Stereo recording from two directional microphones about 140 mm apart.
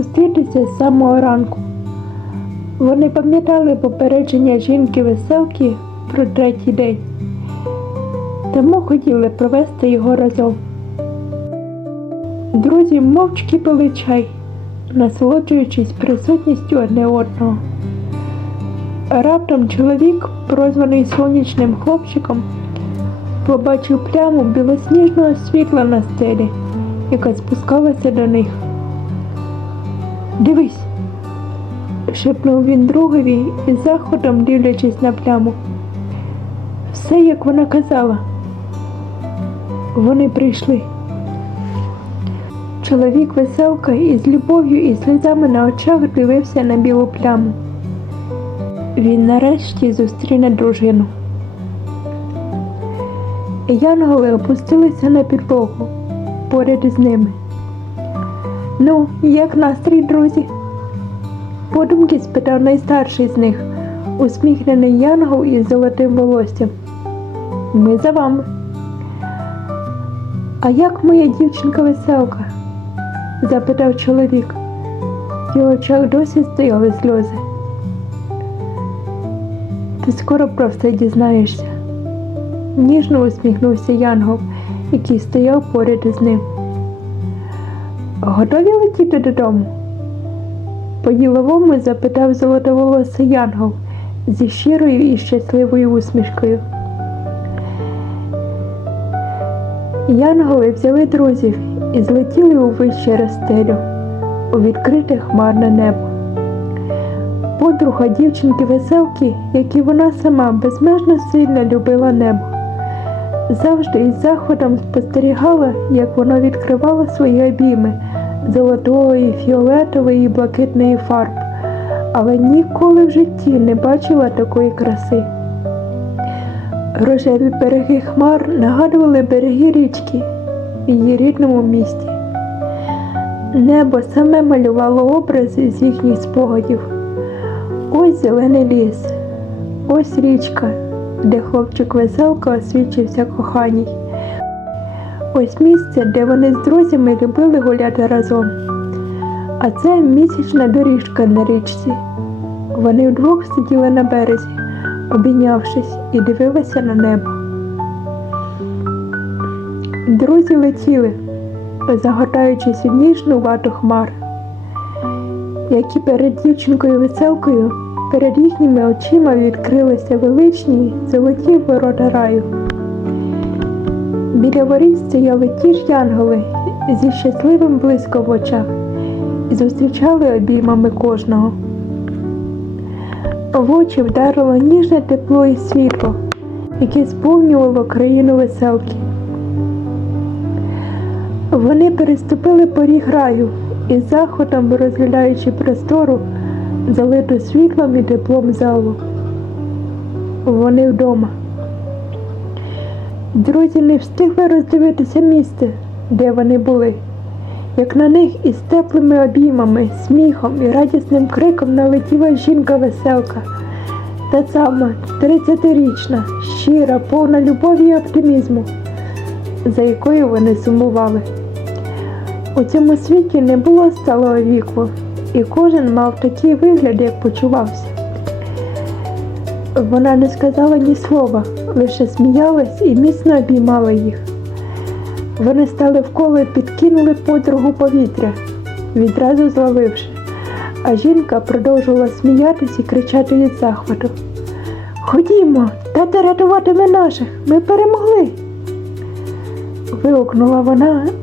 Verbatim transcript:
Зустрітися з самого ранку. Вони пам'ятали попередження жінки Веселки про третій день, тому хотіли провести його разом. Друзі мовчки пили чай, насолоджуючись присутністю одне одного. Раптом чоловік, прозваний сонячним хлопчиком, побачив пляму білосніжного світла на стелі, яка спускалася до них. «Дивись!» – шепнув він другові із заходом, дивлячись на пляму. «Все, як вона казала. Вони прийшли». Чоловік Веселка із любов'ю і сльозами на очах дивився на білу пляму. Він нарешті зустріне дружину. Янголи опустилися на підлогу поряд із ними. «Ну, як настрій, друзі?» Подумки спитав найстарший з них, усміхнений янгол із золотим волоссям. «Ми за вами». «А як моя дівчинка Веселка?» – запитав чоловік. В його очах досі стояли сльози. «Ти скоро про все дізнаєшся», – ніжно усміхнувся янгол, який стояв поряд із ним. «Готові летіти додому?» По-діловому запитав золотоволосий янгол зі щирою і щасливою усмішкою. Янголи взяли друзів і злетіли увесь через стелю, у відкрите хмарне небо. Подруга дівчинки Веселки, як і вона сама, безмежно сильно любила небо. Завжди із захватом спостерігала, як воно відкривало свої обійми золотої, фіолетової і блакитної фарб, але ніколи в житті не бачила такої краси. Рожеві береги хмар нагадували береги річки в її рідному місті. Небо саме малювало образи з їхніх спогадів. Ось зелений ліс, ось річка, де хлопчик Веселка освідчився коханій. Ось місце, де вони з друзями любили гуляти разом. А це місячна доріжка на річці. Вони вдвох сиділи на березі, обійнявшись, і дивилися на небо. Друзі летіли, загортаючись у ніжну вату хмар. Як і перед дівчинкою Веселкою, перед їхніми очима відкрилися величні золоті ворота раю. Біля воріт стояли ті ж янголи зі щасливим блиском в очах і зустрічали обіймами кожного. В очі вдарило ніжне тепло і світло, яке сповнювало країну Веселки. Вони переступили поріг раю із захватом розглядаючи простору, залиту світлом і теплом залу. Вони вдома. Друзі не встигли роздивитися місце, де вони були, як на них із теплими обіймами, сміхом і радісним криком налетіла жінка Веселка. Та сама тридцятирічна, щира, повна любові і оптимізму, за якою вони сумували. У цьому світі не було сталого віку, і кожен мав такий вигляд, як почувався. Вона не сказала ні слова, лише сміялась і міцно обіймала їх. Вони стали вколо і підкинули подругу повітря, відразу зловивши, а жінка продовжувала сміятись і кричати від захвату. «Ходімо, тата рятуватиме наших, ми перемогли!» Вигукнула вона,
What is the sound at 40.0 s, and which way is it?
A woman's voice, 35° left (ahead or behind).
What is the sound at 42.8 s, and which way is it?
A woman's voice, 30° left (ahead or behind).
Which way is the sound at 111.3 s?
25° left (ahead or behind).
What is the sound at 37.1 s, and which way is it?
A woman's voice, 35° left (ahead or behind).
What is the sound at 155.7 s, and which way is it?
A woman's voice, 20° left (ahead or behind).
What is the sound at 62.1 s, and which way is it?
A woman's voice, 25° left (ahead or behind).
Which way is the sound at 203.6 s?
25° left (ahead or behind).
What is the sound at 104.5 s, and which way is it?
Speech, centre (ahead or behind).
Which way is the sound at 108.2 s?
25° left (ahead or behind).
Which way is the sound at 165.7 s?
25° left (ahead or behind).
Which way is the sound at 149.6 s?
25° left (ahead or behind).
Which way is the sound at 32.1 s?
30° left (ahead or behind).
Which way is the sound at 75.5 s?
25° left (ahead or behind).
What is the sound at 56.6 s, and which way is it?
A woman's voice, 25° left (ahead or behind).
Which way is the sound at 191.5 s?
25° left (ahead or behind).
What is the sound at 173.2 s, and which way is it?
Music, 25° right (ahead or behind).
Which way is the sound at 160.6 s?
25° left (ahead or behind).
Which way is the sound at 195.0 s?
25° left (ahead or behind).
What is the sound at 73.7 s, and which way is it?
Speech, 25° left (ahead or behind).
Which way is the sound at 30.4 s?
35° left (ahead or behind).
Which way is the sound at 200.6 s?
25° left (ahead or behind).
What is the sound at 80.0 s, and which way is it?
Music, 30° left (ahead or behind).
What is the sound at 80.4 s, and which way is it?
Speech, 25° left (ahead or behind).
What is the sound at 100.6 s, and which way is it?
Speech, 25° left (ahead or behind).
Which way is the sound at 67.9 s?
30° left (ahead or behind).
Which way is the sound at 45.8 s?
30° left (ahead or behind).